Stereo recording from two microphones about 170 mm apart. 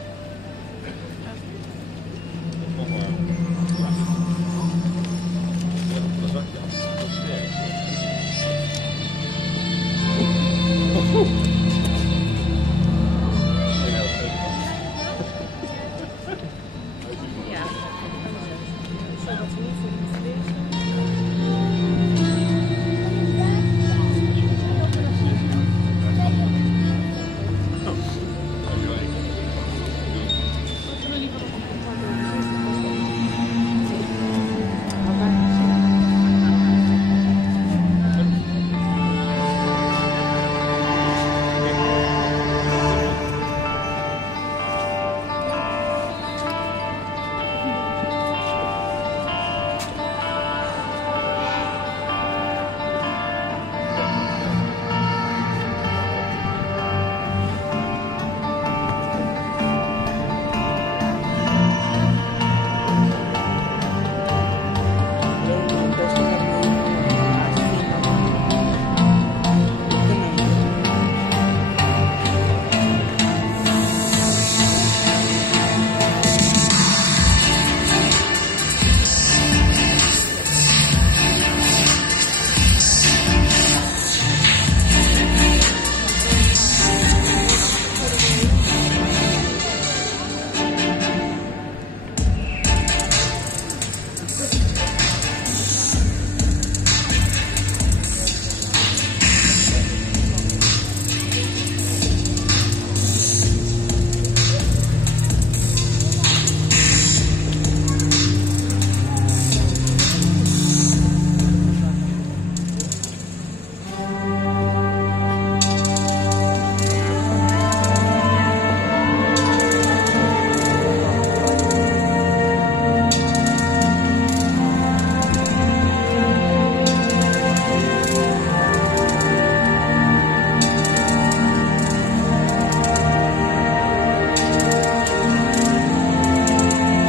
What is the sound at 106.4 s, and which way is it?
Music, 10° left (ahead or behind).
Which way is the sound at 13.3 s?
30° left (ahead or behind).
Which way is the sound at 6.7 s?
30° left (ahead or behind).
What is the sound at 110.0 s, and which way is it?
Music, 15° left (ahead or behind).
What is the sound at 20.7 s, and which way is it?
Music, 30° left (ahead or behind).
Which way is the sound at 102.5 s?
10° left (ahead or behind).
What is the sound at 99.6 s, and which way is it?
Music, 10° left (ahead or behind).